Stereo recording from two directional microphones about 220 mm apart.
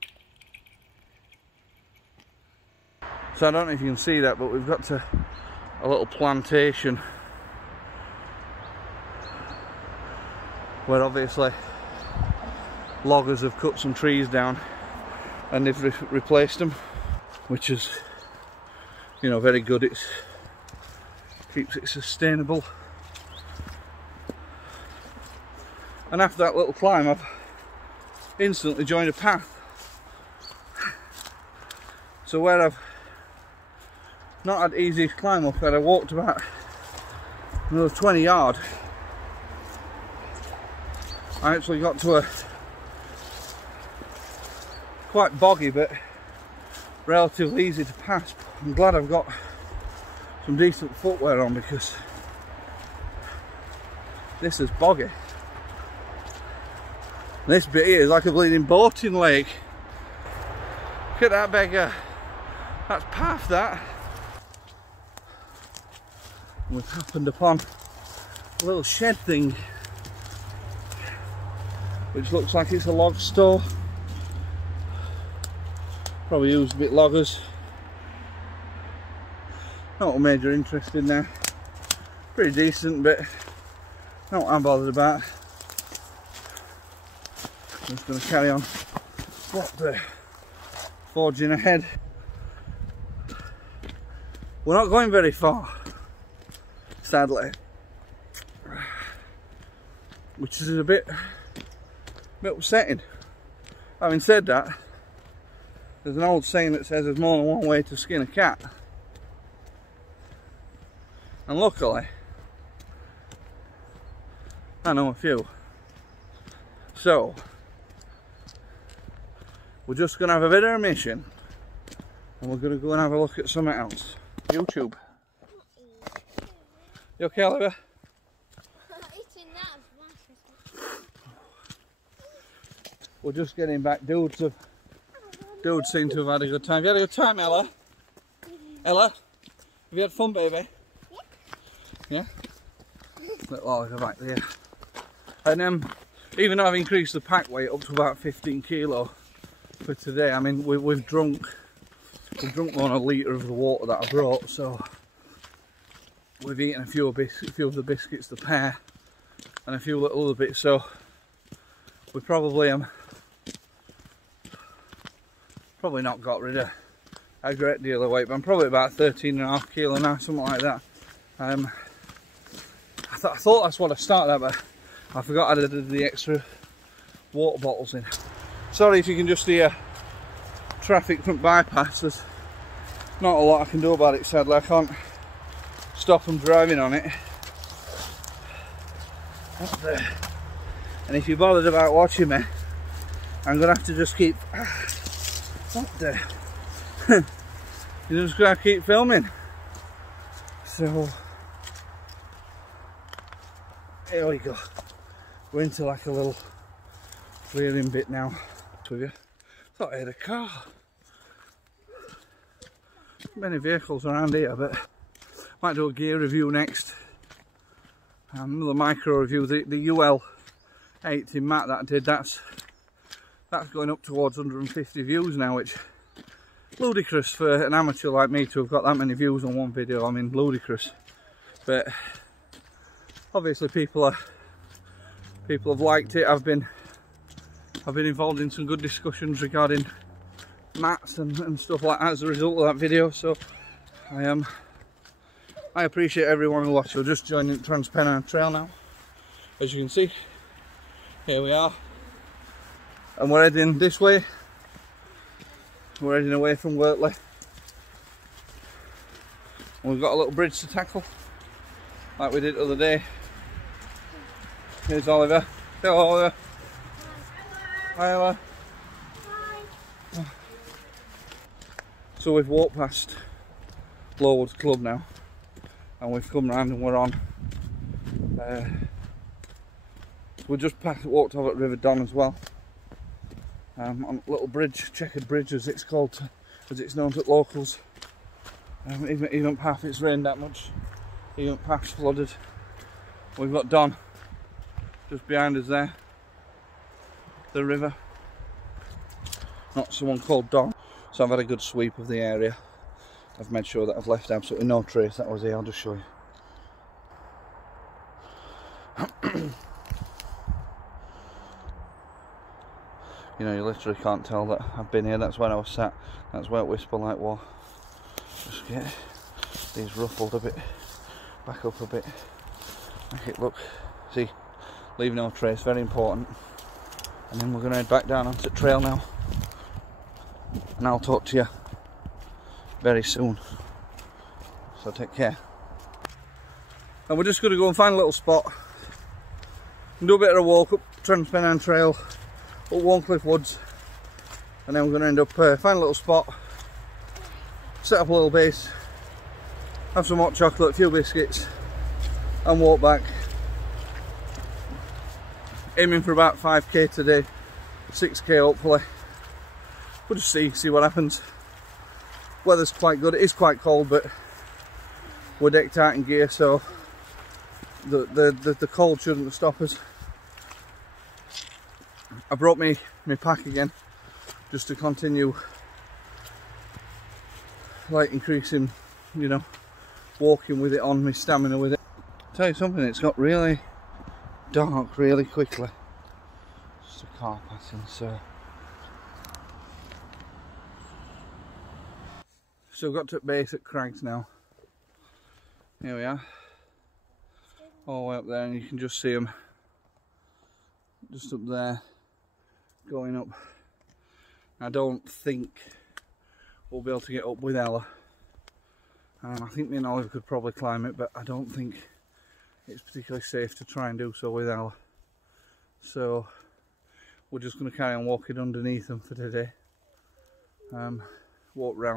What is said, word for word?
So I don't know if you can see that, but we've got to a little plantation where obviously loggers have cut some trees down and they've re replaced them, which is, you know, very good. It keeps it sustainable. And after that little climb, I've instantly joined a path. So where I've not had easy climb up, where I walked about another twenty yard, I actually got to a quite boggy but relatively easy to pass. I'm glad I've got some decent footwear on, because this is boggy. This bit here is like a bleeding boating lake. Look at that beggar. That's path, that. We've happened upon a little shed thing, which looks like it's a log store. Probably used a bit loggers. Not a major interest in there. Pretty decent, but not what I'm bothered about. I'm just going to carry on what the forging ahead. We're not going very far, sadly, which is a bit, a bit upsetting. Having said that, there's an old saying that says there's more than one way to skin a cat, and luckily I know a few. So we're just going to have a bit of a mission, and we're going to go and have a look at something else. YouTube. You okay, Oliver? We're just getting back. Dudes have, dudes seem to have had a good time. Have you had a good time, Ella? Ella? Have you had fun, baby? Yeah. Yeah? Little Oliver back there. And um, even though I've increased the pack weight up to about fifteen kilo for today, I mean, we, we've drunk, we've drunk more than a litre of the water that I brought, so we've eaten a few of, bis a few of the biscuits, the pear, and a few little other bits, so we probably um, probably not got rid of a great deal of weight, but I'm probably about thirteen and a half kilo now, something like that. Um, I, th I thought that's what I started at, but I forgot I did the extra water bottles in. Sorry if you can just hear traffic from bypass. There's not a lot I can do about it, sadly. I can't stop them driving on it. And if you're bothered about watching me, I'm going to have to just keep... What the... You're just going to keep filming. So... Here we go. We're into like a little clearing bit now. With you. Thought I had a car. Many vehicles around here, but might do a gear review next. And another micro review, the, the U L eighty mat that I did, that's that's going up towards one hundred and fifty views now, which ludicrous for an amateur like me to have got that many views on one video. I mean, ludicrous. But obviously people are people have liked it. I've been I've been involved in some good discussions regarding mats and, and stuff like that as a result of that video. So I am um, I appreciate everyone who watched. We're just joining Transpennine Trail now, as you can see. Here we are, and we're heading this way. We're heading away from Wortley. We've got a little bridge to tackle, like we did the other day. Here's Oliver. Hello, Oliver. Hi, Oliver. Hi. So we've walked past Lowood Club now, and we've come round and we're on. Uh, we just passed, walked over at River Don as well. Um, on a little bridge, checkered bridge as it's called, as it's known to locals. Um, even, even past it's rained that much, even past flooded. We've got Don just behind us there, the river. Not someone called Don. So I've had a good sweep of the area. I've made sure that I've left absolutely no trace that was here. I'll just show you. You know, you literally can't tell that I've been here. That's when I was sat. That's where Whisper Light was. Just get these ruffled a bit, back up a bit, make it look. See, leave no trace. Very important. And then we're going to head back down onto the trail now. And I'll talk to you very soon. So take care. And we're just going to go and find a little spot and do a bit of a walk up Transpennine Trail, up Warncliffe Woods, and then we're going to end up uh, find a little spot, set up a little base, have some hot chocolate, a few biscuits, and walk back. Aiming for about five K today, six K hopefully. We'll just see see what happens. Weather's quite good. It is quite cold, but we're decked out in gear, so the the the, the cold shouldn't stop us. I brought me my pack again, just to continue like increasing, you know, walking with it on, my stamina with it. I'll tell you something, it's got really dark really quickly. Just a car passing, so. So we've got to base at Crags now. Here we are. All the way up there, and you can just see them just up there going up. I don't think we'll be able to get up with Ella. Um, I think me and Oliver could probably climb it, but I don't think it's particularly safe to try and do so with Ella. So we're just going to carry on walking underneath them for today. Um, walk round.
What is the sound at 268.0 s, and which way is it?
Speech, 10° right (ahead or behind).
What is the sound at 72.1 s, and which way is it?
Speech, 10° left (ahead or behind).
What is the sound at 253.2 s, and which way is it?
Speech, 15° left (ahead or behind).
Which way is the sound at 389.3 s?
50° right (ahead or behind).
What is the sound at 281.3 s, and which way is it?
Speech, 5° left (ahead or behind).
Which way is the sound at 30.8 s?
5° left (ahead or behind).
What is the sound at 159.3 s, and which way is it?
Speech, centre (ahead or behind).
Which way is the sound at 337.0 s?
10° left (ahead or behind).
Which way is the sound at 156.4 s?
10° left (ahead or behind).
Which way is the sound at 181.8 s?
10° left (ahead or behind).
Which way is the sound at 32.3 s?
5° left (ahead or behind).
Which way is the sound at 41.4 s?
10° left (ahead or behind).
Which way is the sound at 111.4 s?
5° left (ahead or behind).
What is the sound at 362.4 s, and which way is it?
Speech, 15° left (ahead or behind).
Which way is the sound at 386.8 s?
Centre (ahead or behind).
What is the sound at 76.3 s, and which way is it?
Speech, 25° left (ahead or behind).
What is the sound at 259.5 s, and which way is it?
Speech, 5° left (ahead or behind).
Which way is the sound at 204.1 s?
15° left (ahead or behind).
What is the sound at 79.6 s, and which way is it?
Speech, 15° left (ahead or behind).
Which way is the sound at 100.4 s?
10° left (ahead or behind).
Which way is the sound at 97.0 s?
10° left (ahead or behind).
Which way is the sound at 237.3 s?
Centre (ahead or behind).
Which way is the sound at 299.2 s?
5° left (ahead or behind).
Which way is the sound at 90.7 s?
10° left (ahead or behind).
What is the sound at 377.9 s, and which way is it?
Speech, 15° left (ahead or behind).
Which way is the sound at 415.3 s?
10° left (ahead or behind).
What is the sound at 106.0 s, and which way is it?
Speech, 10° left (ahead or behind).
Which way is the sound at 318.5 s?
5° left (ahead or behind).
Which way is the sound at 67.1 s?
15° left (ahead or behind).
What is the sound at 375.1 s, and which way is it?
Speech, 15° left (ahead or behind).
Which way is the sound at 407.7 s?
10° left (ahead or behind).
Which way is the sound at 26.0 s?
10° left (ahead or behind).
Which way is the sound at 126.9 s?
5° left (ahead or behind).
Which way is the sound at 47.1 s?
10° left (ahead or behind).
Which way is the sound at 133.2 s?
15° left (ahead or behind).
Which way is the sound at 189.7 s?
5° right (ahead or behind).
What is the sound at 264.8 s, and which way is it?
Speech, 10° right (ahead or behind).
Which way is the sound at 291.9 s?
Centre (ahead or behind).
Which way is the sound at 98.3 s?
10° left (ahead or behind).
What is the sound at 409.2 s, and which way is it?
Speech, 10° left (ahead or behind).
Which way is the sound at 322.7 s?
30° right (ahead or behind).